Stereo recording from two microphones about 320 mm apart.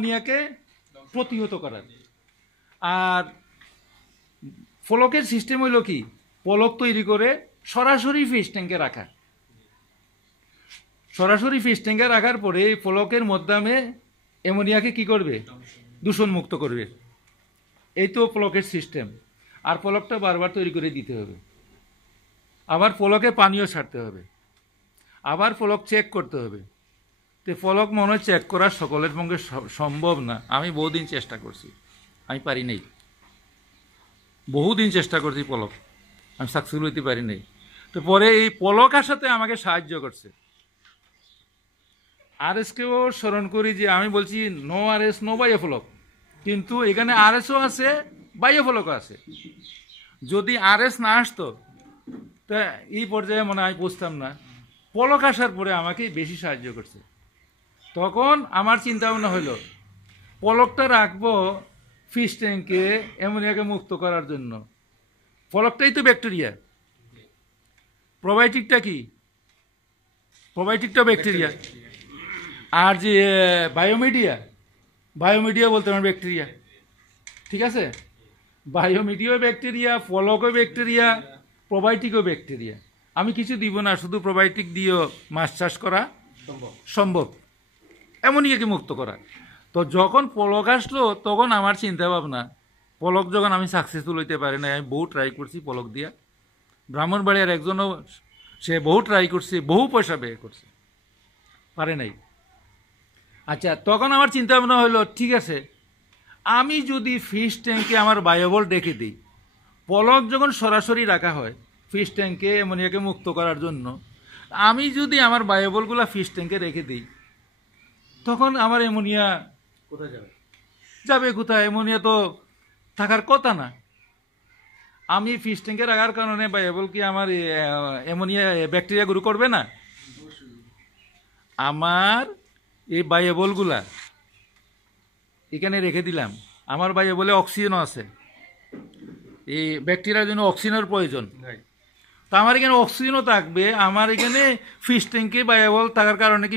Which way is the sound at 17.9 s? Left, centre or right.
Left.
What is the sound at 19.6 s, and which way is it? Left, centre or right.
Speech, left.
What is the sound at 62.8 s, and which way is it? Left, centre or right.
Speech, left.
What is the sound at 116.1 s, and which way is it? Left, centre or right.
A man's voice, left.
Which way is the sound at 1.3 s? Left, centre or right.
Left.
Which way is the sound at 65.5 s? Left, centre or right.
Left.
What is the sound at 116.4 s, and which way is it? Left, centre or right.
Speech, left.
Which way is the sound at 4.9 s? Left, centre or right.
Left.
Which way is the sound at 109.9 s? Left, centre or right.
Left.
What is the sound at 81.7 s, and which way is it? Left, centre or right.
Speech, left.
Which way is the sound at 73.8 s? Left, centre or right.
Left.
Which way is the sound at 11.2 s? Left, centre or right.
Left.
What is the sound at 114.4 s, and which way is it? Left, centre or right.
A man's voice, centre.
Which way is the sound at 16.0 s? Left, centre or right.
Left.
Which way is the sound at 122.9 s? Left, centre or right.
Left.